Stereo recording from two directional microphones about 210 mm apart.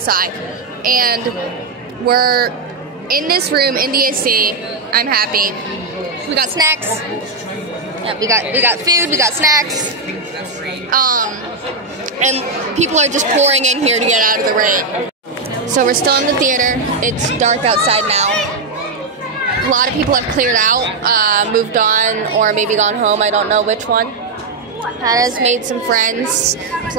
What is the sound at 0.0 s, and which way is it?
A woman's voice, 45° right (ahead or behind).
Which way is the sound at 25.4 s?
35° right (ahead or behind).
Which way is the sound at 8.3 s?
10° right (ahead or behind).